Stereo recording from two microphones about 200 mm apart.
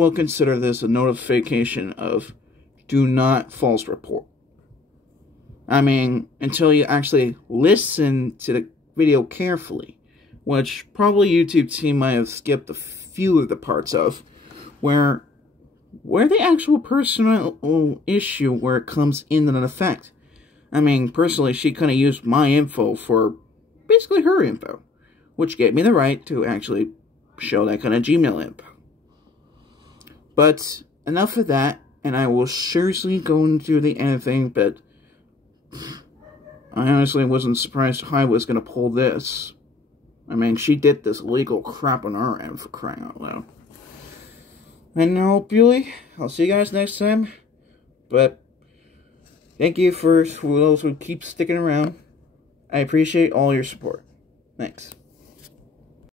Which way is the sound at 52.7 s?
35° right (ahead or behind).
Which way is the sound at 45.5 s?
35° right (ahead or behind).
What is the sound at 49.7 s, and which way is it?
Speech, 30° right (ahead or behind).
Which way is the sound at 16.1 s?
5° right (ahead or behind).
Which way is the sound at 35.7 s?
20° right (ahead or behind).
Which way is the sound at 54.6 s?
35° right (ahead or behind).